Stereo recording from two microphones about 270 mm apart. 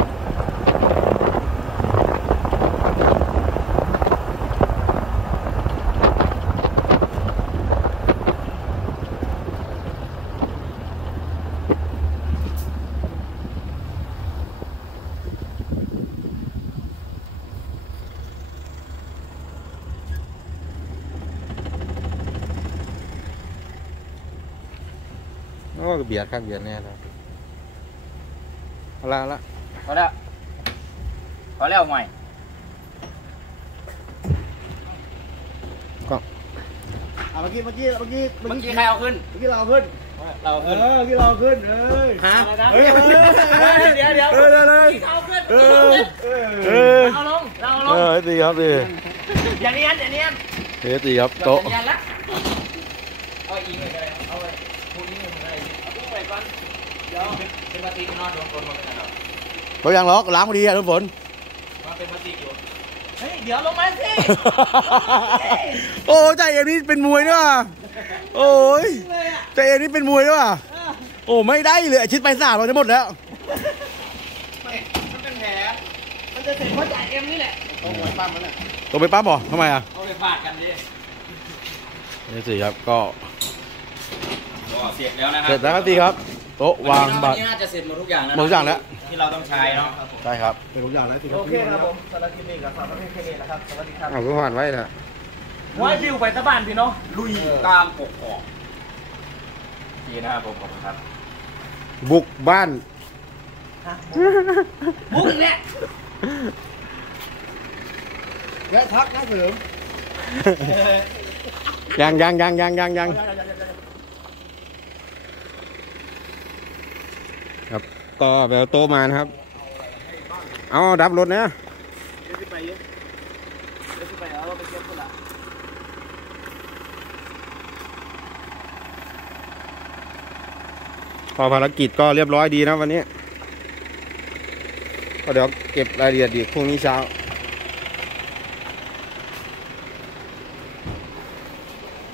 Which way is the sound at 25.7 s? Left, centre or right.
Centre.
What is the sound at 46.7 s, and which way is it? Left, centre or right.
Speech, centre.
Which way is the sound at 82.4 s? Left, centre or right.
Centre.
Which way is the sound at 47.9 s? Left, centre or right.
Centre.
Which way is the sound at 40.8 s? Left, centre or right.
Right.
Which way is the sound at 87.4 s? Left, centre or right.
Left.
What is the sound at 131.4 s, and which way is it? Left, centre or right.
Speech, centre.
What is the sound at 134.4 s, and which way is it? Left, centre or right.
Engine, left.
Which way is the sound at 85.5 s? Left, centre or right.
Centre.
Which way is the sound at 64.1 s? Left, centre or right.
Centre.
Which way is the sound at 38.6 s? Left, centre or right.
Centre.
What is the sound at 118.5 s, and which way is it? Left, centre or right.
Speech, left.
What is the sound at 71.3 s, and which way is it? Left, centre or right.
Speech, centre.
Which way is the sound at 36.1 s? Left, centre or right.
Centre.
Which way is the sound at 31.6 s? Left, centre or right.
Centre.